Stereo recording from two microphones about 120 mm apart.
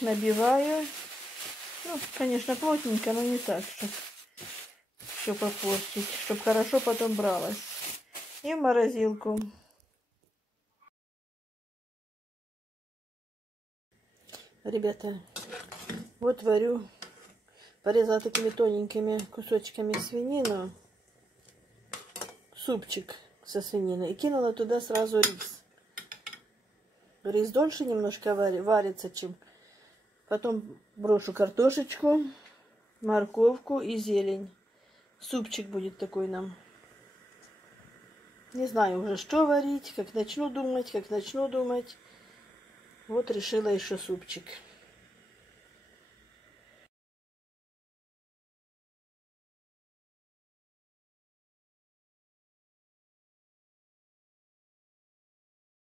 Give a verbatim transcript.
набиваю. Ну, конечно, плотненько, но не так, чтобы все попортить, чтобы хорошо потом бралось. И в морозилку. Ребята, вот варю, порезала такими тоненькими кусочками свинину, супчик со свининой, и кинула туда сразу рис. Рис дольше немножко варится, чем... Потом брошу картошечку, морковку и зелень. Супчик будет такой нам. Не знаю уже, что варить, как начну думать, как начну думать. Вот решила еще супчик.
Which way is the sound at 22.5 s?
35° right (ahead or behind).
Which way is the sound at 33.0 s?
5° right (ahead or behind).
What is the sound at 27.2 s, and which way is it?
A woman's voice, 35° right (ahead or behind).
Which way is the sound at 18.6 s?
35° right (ahead or behind).